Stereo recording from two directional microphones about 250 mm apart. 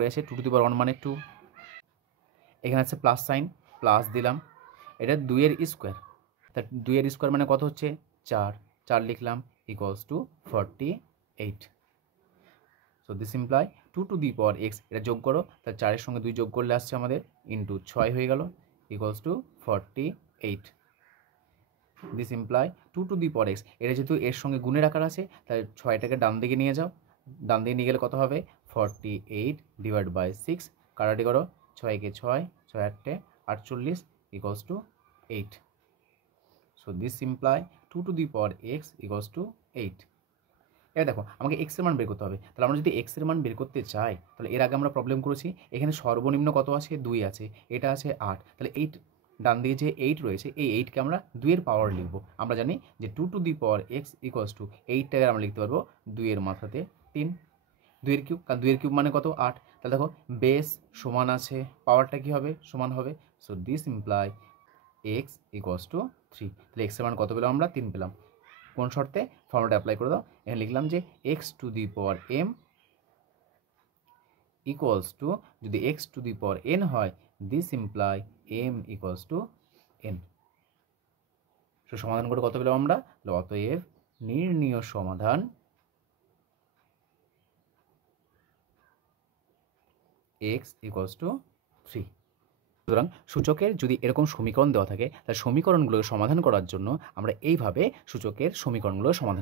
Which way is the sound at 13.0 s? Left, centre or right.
Right.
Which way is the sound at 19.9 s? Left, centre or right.
Right.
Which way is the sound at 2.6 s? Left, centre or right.
Right.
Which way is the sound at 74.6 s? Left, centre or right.
Right.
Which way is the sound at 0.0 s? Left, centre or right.
Right.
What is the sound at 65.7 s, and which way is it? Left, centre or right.
Speech, right.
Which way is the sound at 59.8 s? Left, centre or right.
Right.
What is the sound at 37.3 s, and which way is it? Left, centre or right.
Speech, right.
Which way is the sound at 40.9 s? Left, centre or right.
Right.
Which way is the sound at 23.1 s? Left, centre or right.
Right.